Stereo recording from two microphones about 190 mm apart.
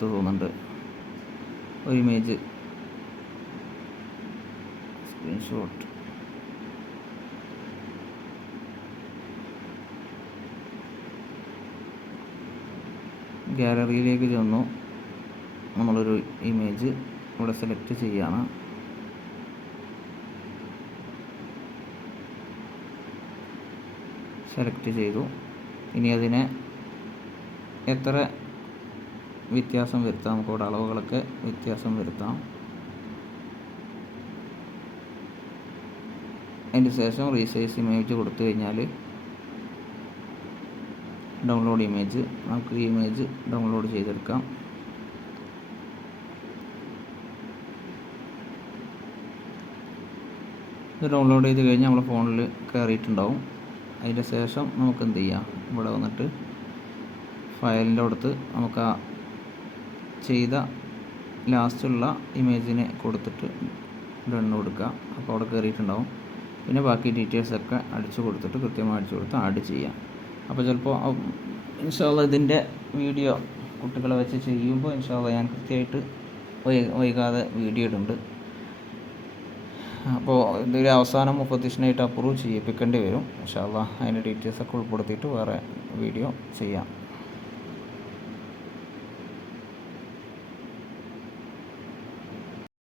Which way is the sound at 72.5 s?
10° left (ahead or behind).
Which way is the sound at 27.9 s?
10° left (ahead or behind).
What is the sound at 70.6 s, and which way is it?
A man's voice, 5° left (ahead or behind).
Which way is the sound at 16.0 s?
10° left (ahead or behind).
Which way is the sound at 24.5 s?
10° left (ahead or behind).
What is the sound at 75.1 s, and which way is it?
A man's voice, 5° left (ahead or behind).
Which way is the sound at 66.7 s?
10° left (ahead or behind).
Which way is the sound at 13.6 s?
10° left (ahead or behind).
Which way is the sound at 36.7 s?
10° left (ahead or behind).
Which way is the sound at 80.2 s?
Centre (ahead or behind).